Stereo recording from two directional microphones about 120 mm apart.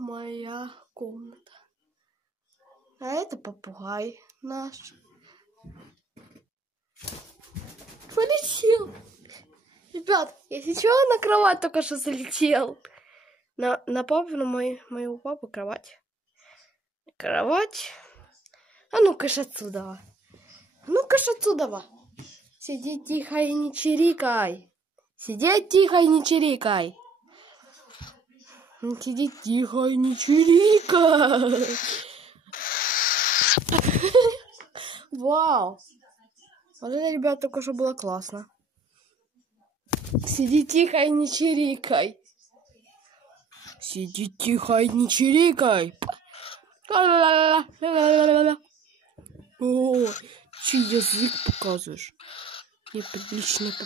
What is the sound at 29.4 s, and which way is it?
Speech, 35° right (ahead or behind).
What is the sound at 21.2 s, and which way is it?
A woman's voice, 5° right (ahead or behind).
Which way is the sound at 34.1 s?
35° right (ahead or behind).